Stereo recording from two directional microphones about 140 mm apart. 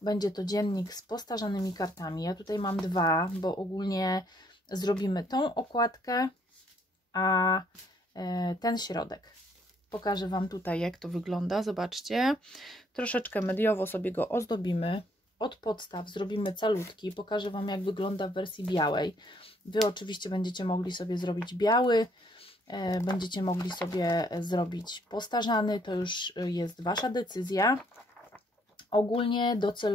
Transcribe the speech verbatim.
będzie to dziennik z postarzanymi kartami. Ja tutaj mam dwa, bo ogólnie zrobimy tą okładkę, a ten środek. Pokażę Wam tutaj, jak to wygląda. Zobaczcie. Troszeczkę mediowo sobie go ozdobimy. Od podstaw zrobimy calutki. Pokażę Wam, jak wygląda w wersji białej. Wy oczywiście będziecie mogli sobie zrobić biały. Będziecie mogli sobie zrobić postarzany. To już jest Wasza decyzja. Ogólnie docelowo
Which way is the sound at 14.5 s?
35° left (ahead or behind).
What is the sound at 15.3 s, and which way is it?
Speech, 35° left (ahead or behind).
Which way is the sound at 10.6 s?
5° left (ahead or behind).